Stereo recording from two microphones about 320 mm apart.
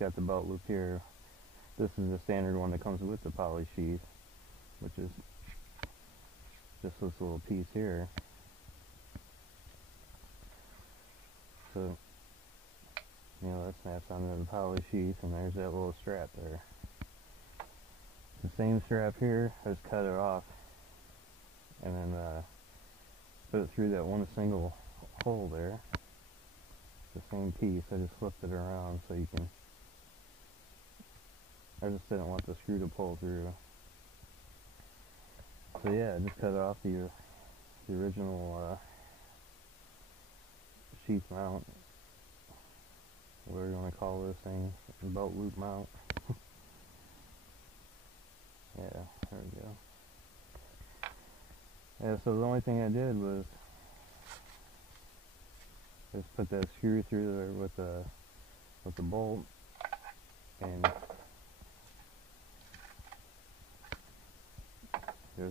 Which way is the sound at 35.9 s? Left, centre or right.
Centre.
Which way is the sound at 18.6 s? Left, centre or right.
Centre.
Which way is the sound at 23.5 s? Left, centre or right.
Centre.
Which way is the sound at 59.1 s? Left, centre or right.
Right.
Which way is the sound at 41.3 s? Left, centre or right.
Centre.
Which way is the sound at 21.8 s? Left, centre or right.
Right.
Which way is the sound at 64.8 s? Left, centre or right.
Centre.